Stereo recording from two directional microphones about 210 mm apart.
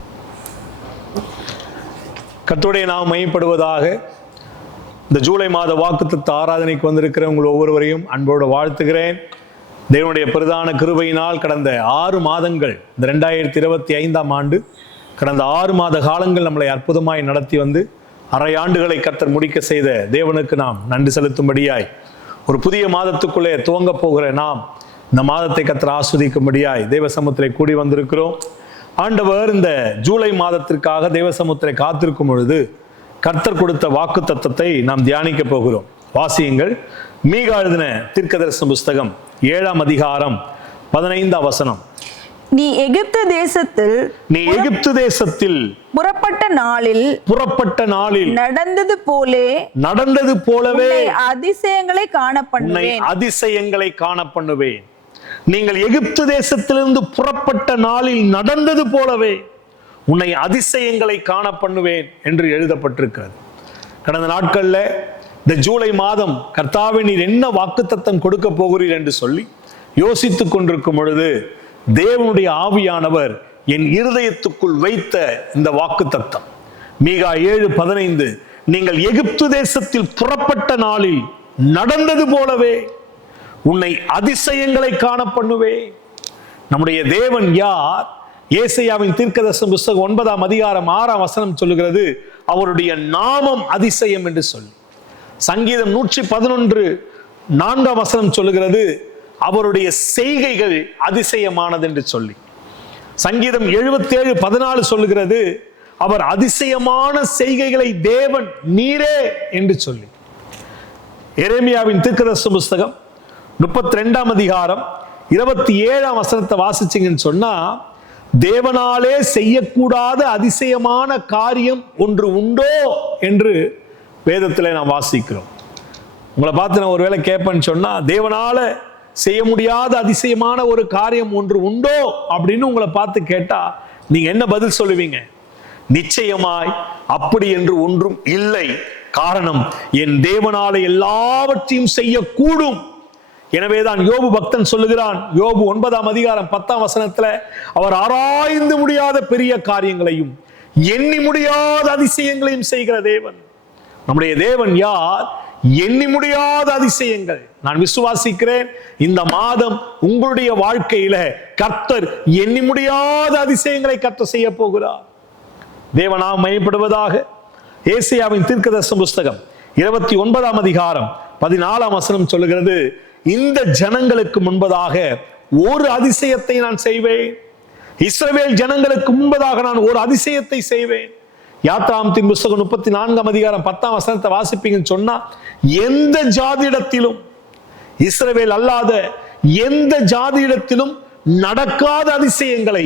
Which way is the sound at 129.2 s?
10° left (ahead or behind).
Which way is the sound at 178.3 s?
5° left (ahead or behind).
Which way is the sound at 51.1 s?
5° right (ahead or behind).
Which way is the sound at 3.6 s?
5° left (ahead or behind).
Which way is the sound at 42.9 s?
5° right (ahead or behind).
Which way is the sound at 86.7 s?
5° left (ahead or behind).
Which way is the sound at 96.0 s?
5° left (ahead or behind).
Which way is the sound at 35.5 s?
20° left (ahead or behind).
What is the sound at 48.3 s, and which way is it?
A man's voice, 5° right (ahead or behind).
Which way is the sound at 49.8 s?
5° left (ahead or behind).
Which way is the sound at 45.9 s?
10° right (ahead or behind).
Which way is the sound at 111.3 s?
5° left (ahead or behind).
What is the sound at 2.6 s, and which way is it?
Speech, 5° left (ahead or behind).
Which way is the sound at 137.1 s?
5° left (ahead or behind).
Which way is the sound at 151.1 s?
10° left (ahead or behind).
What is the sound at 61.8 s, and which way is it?
A man's voice, 10° left (ahead or behind).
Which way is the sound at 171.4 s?
5° left (ahead or behind).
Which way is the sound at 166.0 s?
10° left (ahead or behind).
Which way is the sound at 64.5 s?
5° left (ahead or behind).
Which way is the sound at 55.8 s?
5° left (ahead or behind).